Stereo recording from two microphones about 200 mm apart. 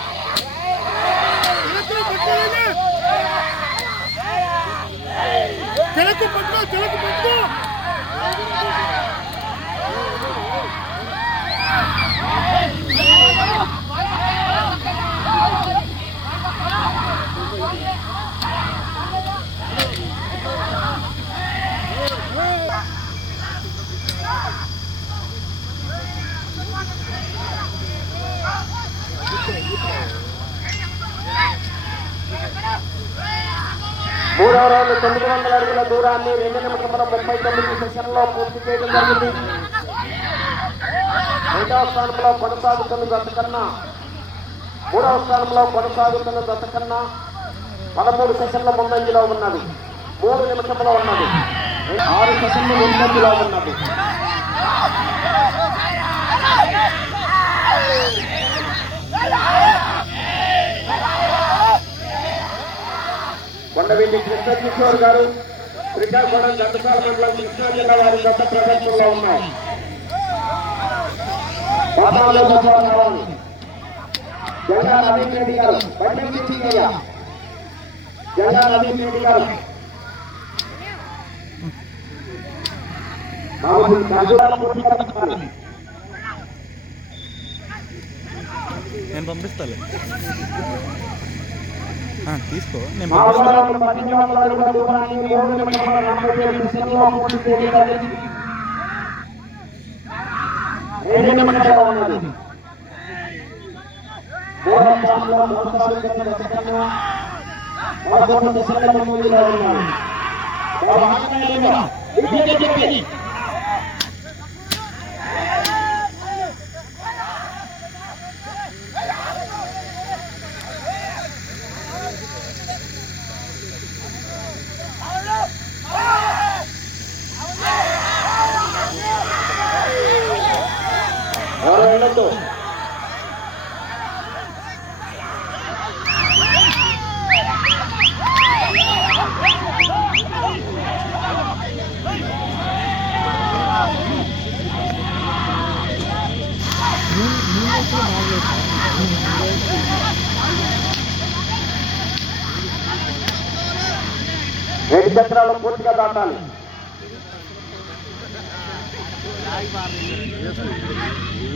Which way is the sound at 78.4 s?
35° right (ahead or behind).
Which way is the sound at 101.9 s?
15° right (ahead or behind).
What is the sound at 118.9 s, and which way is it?
Vehicle, 10° right (ahead or behind).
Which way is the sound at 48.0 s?
15° right (ahead or behind).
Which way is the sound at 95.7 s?
10° right (ahead or behind).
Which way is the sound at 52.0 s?
25° right (ahead or behind).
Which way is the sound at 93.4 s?
10° right (ahead or behind).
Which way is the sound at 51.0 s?
Centre (ahead or behind).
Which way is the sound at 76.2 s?
20° right (ahead or behind).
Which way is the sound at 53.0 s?
25° right (ahead or behind).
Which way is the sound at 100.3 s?
5° right (ahead or behind).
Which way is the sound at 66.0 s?
55° right (ahead or behind).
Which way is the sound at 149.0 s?
25° left (ahead or behind).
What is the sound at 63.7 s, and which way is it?
A man's voice, 60° right (ahead or behind).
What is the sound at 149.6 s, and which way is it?
Vehicle, 25° left (ahead or behind).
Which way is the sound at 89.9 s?
50° right (ahead or behind).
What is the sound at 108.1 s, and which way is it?
A man's voice, 60° right (ahead or behind).